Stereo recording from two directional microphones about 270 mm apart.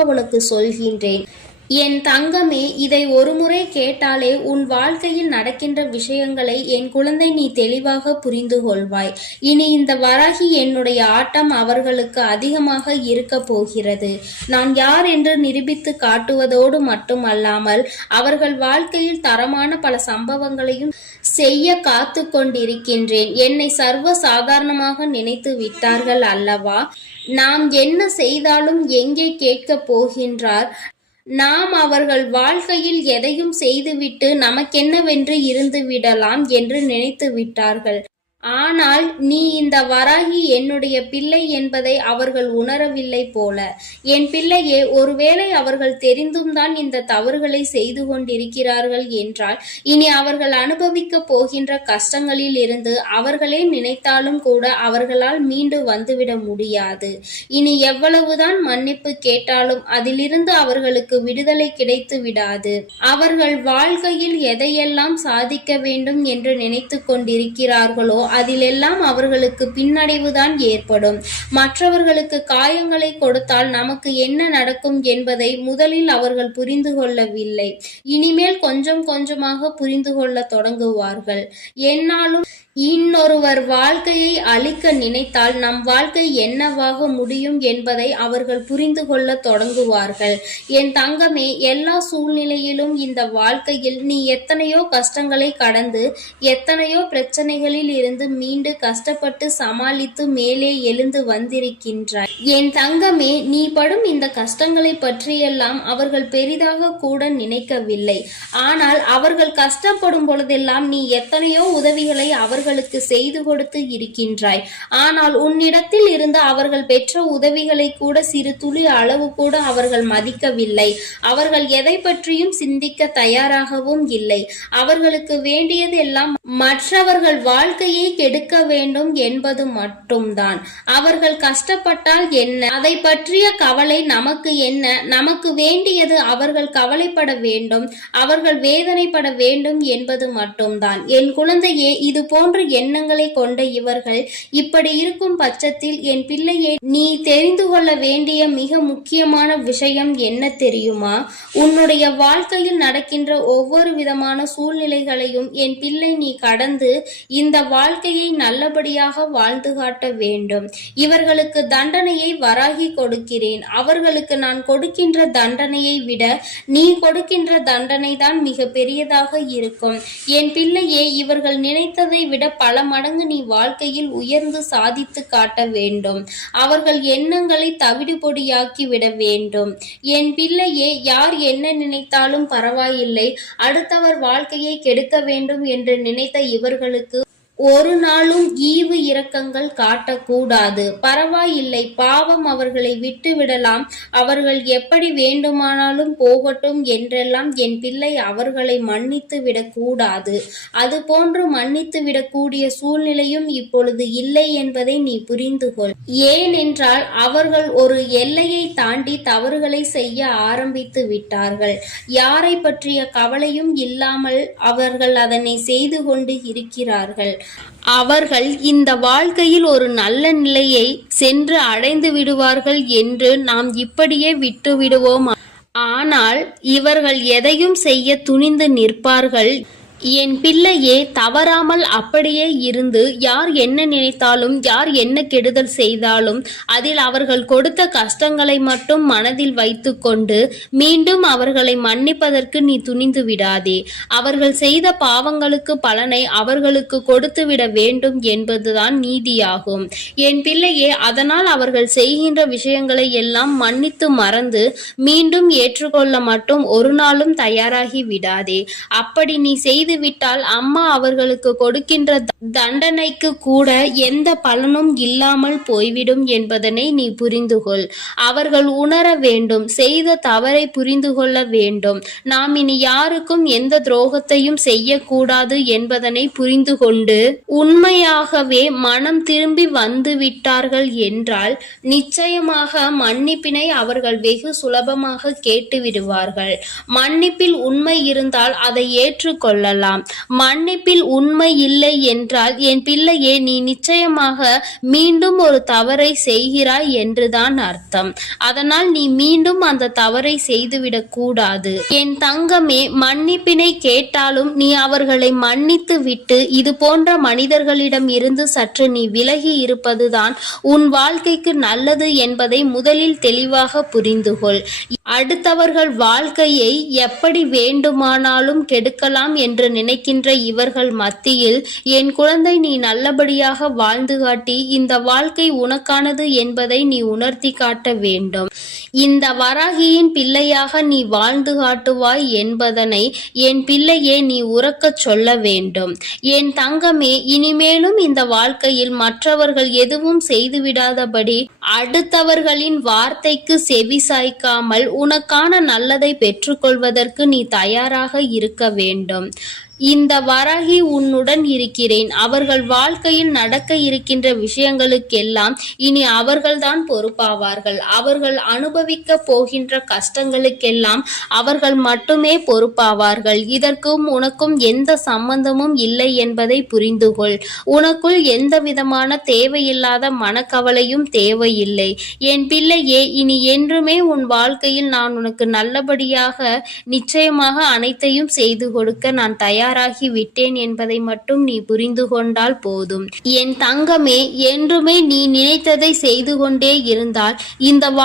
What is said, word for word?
உனக்கு சொல்கின்றேன். என் தங்கமே, இதை ஒரு முறை கேட்டாலே உன் வாழ்க்கையில் நடக்கின்ற விஷயங்களை என் குழந்தை நீ தெளிவாக புரிந்து கொள்வாய். இனி இந்த வராகி என்னுடைய ஆட்டம் அவர்களுக்கு அதிகமாக இருக்க போகிறது. நான் யார் என்று நிரூபித்து காட்டுவதோடு மட்டுமல்லாமல் அவர்கள் வாழ்க்கையில் தரமான பல சம்பவங்களையும் செய்ய காத்து கொண்டிருக்கின்றேன். என்னை சர்வ சாதாரணமாக நினைத்து விட்டார்கள் அல்லவா? நாம் என்ன செய்தாலும் எங்கே கேட்க போகின்றார்? நாம் அவர்கள் வாழ்க்கையில் எதையும் செய்துவிட்டு நமக்கென்னவென்று இருந்து விடலாம் என்று நினைத்து விட்டார்கள். ஆனால் நீ இந்த வராகி என்னுடைய பிள்ளை என்பதை அவர்கள் உணரவில்லை போல. என் பிள்ளையே, ஒருவேளை அவர்கள் தெரிந்தும் தான் இந்த தவறுகளை செய்து கொண்டிருக்கிறார்கள் என்றால் இனி அவர்கள் அனுபவிக்க போகின்ற கஷ்டங்களில் இருந்து அவர்களே நினைத்தாலும் கூட அவர்களால் மீண்டு வந்துவிட முடியாது. இனி எவ்வளவுதான் மன்னிப்பு கேட்டாலும் அதிலிருந்து அவர்களுக்கு விடுதலை கிடைத்து விடாது. அவர்கள் வாழ்க்கையில் எதையெல்லாம் சாதிக்க வேண்டும் என்று நினைத்து கொண்டிருக்கிறார்களோ அதிலெல்லாம் அவர்களுக்கு பின்னடைவுதான் ஏற்படும். மற்றவர்களுக்கு காயங்களை கொடுத்தால் நமக்கு என்ன நடக்கும் என்பதை முதலில் அவர்கள் புரிந்து கொள்ளவில்லை. இனிமேல் கொஞ்சம் கொஞ்சமாக புரிந்து கொள்ள தொடங்குவார்கள். என்னாலும் இன்னொருவர் வாழ்க்கையை அழிக்க நினைத்தால் நம் வாழ்க்கை என்னவாக முடியும் என்பதை அவர்கள் புரிந்து கொள்ள தொடங்குவார்கள். என் தங்கமே, எல்லா சூழ்நிலையிலும் இந்த வாழ்க்கையில் நீ எத்தனையோ கஷ்டங்களை கடந்து எத்தனையோ பிரச்சனைகளில் இருந்து மீண்டு கஷ்டப்பட்டு சமாளித்து மேலே எழுந்து வந்திருக்கின்றாய். என் தங்கமே, நீ படும் இந்த கஷ்டங்களை பற்றியெல்லாம் அவர்கள் பெரிதாக கூட நினைக்கவில்லை. ஆனால் அவர்கள் கஷ்டப்படும் பொழுதெல்லாம் நீ எத்தனையோ உதவிகளை அவர் அவர்களுக்கு செய்து கொடுத்து இருக்கின்றாய். ஆனால் உன்னிடத்தில் இருந்து அவர்கள் பெற்ற உதவிகளை கூட சிறு துளி அளவு கூட அவர்கள் மதிக்கவில்லை. அவர்கள் எதை பற்றியும் சிந்திக்க தயாராகவும் இல்லை. அவர்களுக்கு வேண்டியது எல்லாம் மற்றவர்கள் வாழ்க்கையை கெடுக்க வேண்டும் என்பது மட்டும்தான். அவர்கள் கஷ்டப்பட்டால் என்ன, அதை பற்றிய கவலை நமக்கு என்ன? நமக்கு வேண்டியது அவர்கள் கவலைப்பட வேண்டும், அவர்கள் வேதனைப்பட வேண்டும் என்பது மட்டும்தான். என் குழந்தையே, இது போன்ற எண்ணங்களை கொண்ட இவர்கள் இப்படி இருக்கும் பட்சத்தில் என் பிள்ளையை நீ தெரிந்து கொள்ள வேண்டிய மிக முக்கியமான விஷயம் என்ன தெரியுமா? உன்னுடைய வாழ்க்கையில் நடக்கின்ற ஒவ்வொரு விதமான சூழ்நிலைகளையும் என் பிள்ளை நீ கடந்து இந்த வாழ்க்கையை நல்லபடியாக வாழ்ந்து காட்ட வேண்டும். இவர்களுக்கு தண்டனையை வராகி கொடுக்கிறேன். அவர்களுக்கு நான் கொடுக்கின்ற தண்டனையை விட நீ கொடுக்கின்ற தண்டனை தான் மிக பெரியதாக இருக்கும். என் பிள்ளையே, இவர்கள் நினைத்ததை விட பல மடங்கு நீ வாழ்க்கையில் உயர்ந்து சாதித்து காட்ட வேண்டும். அவர்கள் எண்ணங்களை தவிடு பொடியாக்கி விட வேண்டும். என் பிள்ளையே, யார் என்ன நினைத்தாலும் பரவாயில்லை, அடுத்தவர் வாழ்க்கையை கெடுக்க வேண்டும் என்று நினைத்த இவர்களுக்கு ஒரு நாளும் ஈவு இரக்கங்கள் காட்டக்கூடாது. பரவாயில்லை, பாவம், அவர்களை விட்டு விடலாம், அவர்கள் எப்படி வேண்டுமானாலும் போகட்டும் என்றெல்லாம் என் பிள்ளை அவர்களை மன்னித்து விடக்கூடாது. அது போன்று மன்னித்து விடக்கூடிய சூழ்நிலையும் இப்பொழுது இல்லை என்பதை நீ புரிந்து கொள். ஏனென்றால் அவர்கள் ஒரு எல்லையை தாண்டி தவறுகளை செய்ய ஆரம்பித்து விட்டார்கள். யாரை பற்றிய கவலையும் இல்லாமல் அவர்கள் அதனை செய்து கொண்டு இருக்கிறார்கள். அவர்கள் இந்த வாழ்க்கையில் ஒரு நல்ல நிலையை சென்று அடைந்து விடுவார்கள் என்று நாம் இப்படியே விட்டு விடுவோம். ஆனால் இவர்கள் எதையும் செய்ய துணிந்து நிற்பார்கள். என் பிள்ளையே, தவறாமல் அப்படியே இருந்து யார் என்ன நினைத்தாலும் யார் என்ன கெடுதல் செய்தாலும் அதில் அவர்கள் கொடுத்த கஷ்டங்களை மட்டும் மனதில் வைத்து கொண்டு மீண்டும் அவர்களை மன்னிப்பதற்கு நீ துணிந்து விடாதே. அவர்கள் செய்த பாவங்களுக்கு பலனை அவர்களுக்கு கொடுத்து விட வேண்டும் என்பதுதான் நீதியாகும். என் பிள்ளையே, அதனால் அவர்கள் செய்கின்ற விஷயங்களை எல்லாம் மன்னித்து மறந்து மீண்டும் ஏற்றுக்கொள்ள மட்டும் ஒரு நாளும் தயாராகி விடாதே. அப்படி நீ செய்து விட்டால் அம்மா அவர்களுக்கு கொடுக்கின்ற தண்டனைக்கு கூட எந்த பலனும் இல்லாமல் போய்விடும் என்பதனை நீ புரிந்து கொள். அவர்கள் உணர வேண்டும், செய்த தவறை புரிந்து கொள்ள வேண்டும். நாம் இனி யாருக்கும் எந்த துரோகத்தையும் செய்யக்கூடாது என்பதனை புரிந்து கொண்டு உண்மையாகவே மனம் திரும்பி வந்து விட்டார்கள் என்றால் நிச்சயமாக மன்னிப்பினை அவர்கள் வெகு சுலபமாக கேட்டு விடுவார்கள். மன்னிப்பில் உண்மை இருந்தால் அதை ஏற்றுக்கொள்ளலாம். மன்னிப்பில் உண்மை இல்லை என்றால் என் பிள்ளையே, நீ நிச்சயமாக மீண்டும் ஒரு தவறை செய்கிறாய் என்றுதான் அர்த்தம். அதனால் நீ மீண்டும் அந்த தவறை செய்துவிடக் கூடாது. என் தங்கமே, மன்னிப்பினை கேட்டாலும் நீ அவர்களை மன்னித்து விட்டு இது போன்ற மனிதர்களிடம் இருந்து சற்று நீ விலகி இருப்பதுதான் உன் வாழ்க்கைக்கு நல்லது என்பதை முதலில் தெளிவாக புரிந்து கொள். அடுத்தவர்கள் வாழ்க்கையை எப்படி வேண்டுமானாலும் கெடுக்கலாம் என்று நினைக்கின்ற இவர்கள் மத்தியில் என் குழந்தை, நீ நல்லபடியாக வாழ்ந்து காட்டி இந்த வாழ்க்கை உனக்கானது என்பதை நீ உணர்த்தி காட்ட வேண்டும். இந்த வராகியின் பிள்ளையாக நீ வாழ்ந்து காட்டுவாய் என்பதனை என் பிள்ளையே நீ உறக்கச் சொல்ல வேண்டும். என் தங்கமே, இனிமேலும் இந்த வாழ்க்கையில் மற்றவர்கள் எதுவும் செய்துவிடாதபடி அடுத்தவர்களின் வார்த்தைக்கு செவி சாய்க்காமல் உனக்கான நல்லதை பெற்றுக்கொள்வதற்கு நீ தயாராக இருக்க வேண்டும். இந்த வராகி உன்னுடன் இருக்கிறேன். அவர்கள் வாழ்க்கையில் நடக்க இருக்கின்ற விஷயங்களுக்கெல்லாம் இனி அவர்கள்தான் பொறுப்பாவார்கள். அவர்கள் அனுபவிக்க போகின்ற கஷ்டங்களுக்கெல்லாம் அவர்கள் மட்டுமே பொறுப்பாவார்கள். இதற்கும் உனக்கும் எந்த சம்பந்தமும் இல்லை என்பதை புரிந்து கொள். உனக்குள் எந்த விதமான தேவையில்லாத மனக்கவலையும் தேவையில்லை. என் பிள்ளையே, இனி என்றுமே உன் வாழ்க்கையில் நான் உனக்கு நல்லபடியாக நிச்சயமாக அனைத்தையும் செய்து கொடுக்க நான் தயார் விட்டேன் என்பதை மட்டும் நீ புரிந்து கொண்டால் போதும். என் தங்கமே, என்றுமே நீ நினைத்ததை செய்து கொண்டே இருந்தால் இந்த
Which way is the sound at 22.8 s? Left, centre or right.
Left.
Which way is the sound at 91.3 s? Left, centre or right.
Left.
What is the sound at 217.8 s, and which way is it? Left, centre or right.
A woman's voice, left.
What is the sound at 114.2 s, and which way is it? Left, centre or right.
A woman's voice, left.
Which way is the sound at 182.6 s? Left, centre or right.
Left.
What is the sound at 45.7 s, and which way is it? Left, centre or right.
A woman's voice, left.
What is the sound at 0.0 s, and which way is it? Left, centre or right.
A woman's voice, left.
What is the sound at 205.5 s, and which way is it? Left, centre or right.
A woman's voice, left.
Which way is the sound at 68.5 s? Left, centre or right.
Left.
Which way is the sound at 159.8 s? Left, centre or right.
Left.